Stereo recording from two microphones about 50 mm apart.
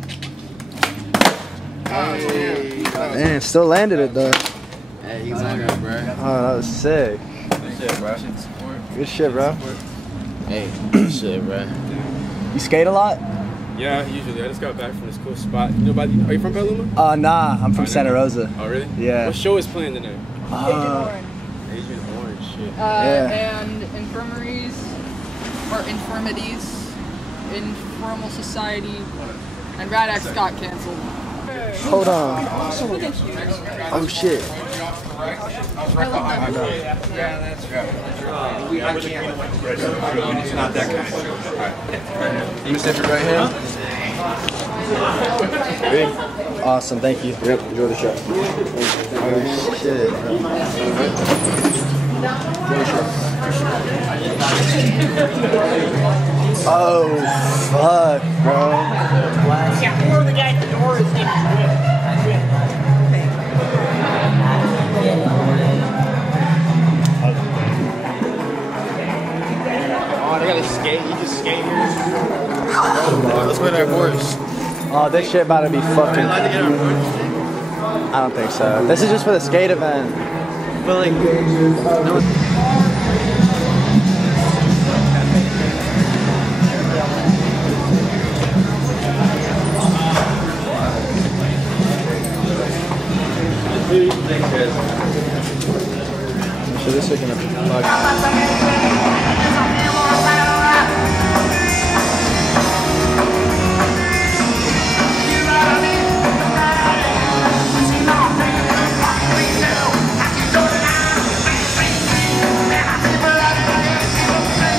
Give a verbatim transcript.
Man, still landed it though. Hey, he's on it, bro. Oh, that was sick. Good shit, bro. Good shit, bro. Hey, good shit, bro. You skate a lot? Yeah, usually. I just got back from this cool spot. You know about, are you from Petaluma? Uh, nah, I'm from oh, Santa Rosa. Oh, really? Yeah. What show is playing tonight? Uh, Agent Orange. Agent Orange, shit. Uh, yeah. And infirmaries, or infirmities, informal society, and Rad X got canceled. Hold on. Oh shit. It's not that kind of show. You sit your right hand. Ready? Awesome, thank you. Yep, enjoy the show. Oh shit. Oh fuck, bro. Yeah, before the guy at the door is in. Oh, they gotta skate. You just skate here. Oh, let's wait our horse. Oh, this shit about to be fucking. I don't think so. This is just for the skate event. But like, no. So this is gonna be like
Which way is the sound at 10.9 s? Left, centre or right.
Centre.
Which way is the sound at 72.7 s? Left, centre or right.
Centre.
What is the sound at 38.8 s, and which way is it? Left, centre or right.
A man's voice, centre.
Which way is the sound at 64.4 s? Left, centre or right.
Centre.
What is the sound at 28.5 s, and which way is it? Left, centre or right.
A man's voice, centre.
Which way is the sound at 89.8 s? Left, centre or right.
Centre.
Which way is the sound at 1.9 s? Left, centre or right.
Centre.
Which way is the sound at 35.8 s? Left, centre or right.
Centre.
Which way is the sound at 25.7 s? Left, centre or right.
Centre.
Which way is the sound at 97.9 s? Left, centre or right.
Centre.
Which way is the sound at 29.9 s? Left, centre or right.
Centre.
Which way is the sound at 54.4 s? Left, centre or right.
Centre.